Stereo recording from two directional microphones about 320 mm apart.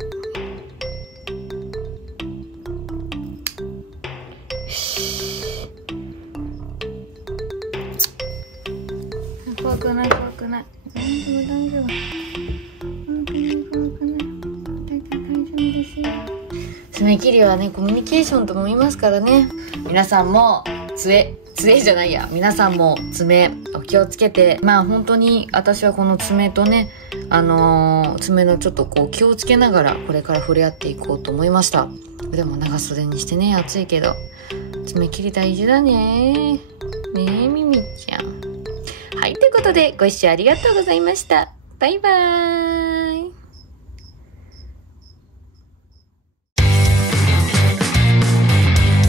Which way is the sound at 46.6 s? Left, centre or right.
Centre.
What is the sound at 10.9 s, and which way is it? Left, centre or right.
Music, centre.